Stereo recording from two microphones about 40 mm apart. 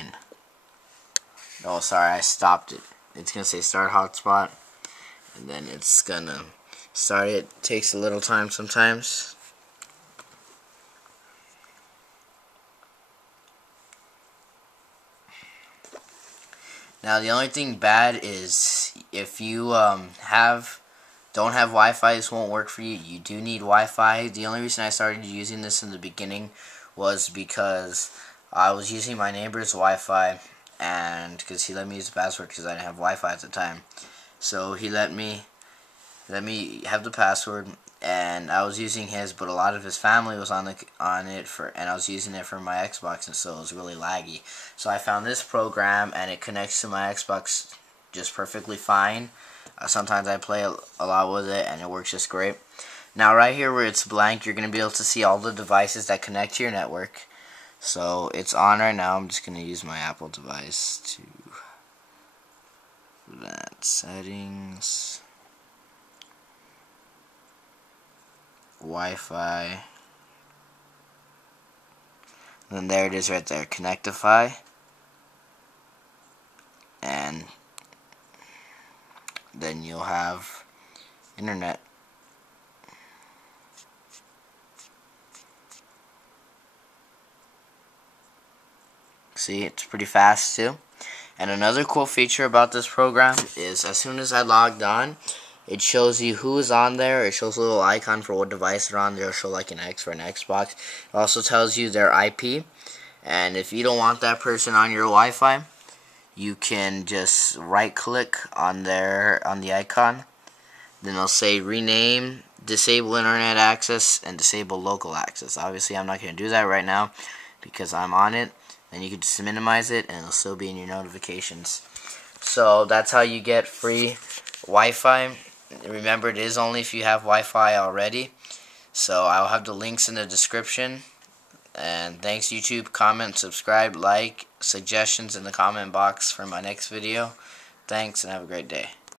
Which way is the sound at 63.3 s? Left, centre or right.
Centre.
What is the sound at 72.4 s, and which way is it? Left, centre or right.
Speech, centre.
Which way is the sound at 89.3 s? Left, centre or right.
Centre.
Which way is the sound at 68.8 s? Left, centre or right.
Centre.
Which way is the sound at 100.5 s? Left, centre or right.
Centre.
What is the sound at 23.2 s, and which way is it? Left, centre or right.
Speech, centre.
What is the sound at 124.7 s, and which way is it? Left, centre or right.
Speech, centre.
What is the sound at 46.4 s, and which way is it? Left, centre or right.
Speech, centre.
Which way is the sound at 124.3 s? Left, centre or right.
Left.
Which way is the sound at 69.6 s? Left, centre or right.
Centre.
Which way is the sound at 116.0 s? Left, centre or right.
Centre.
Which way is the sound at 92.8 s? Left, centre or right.
Centre.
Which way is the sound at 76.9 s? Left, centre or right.
Centre.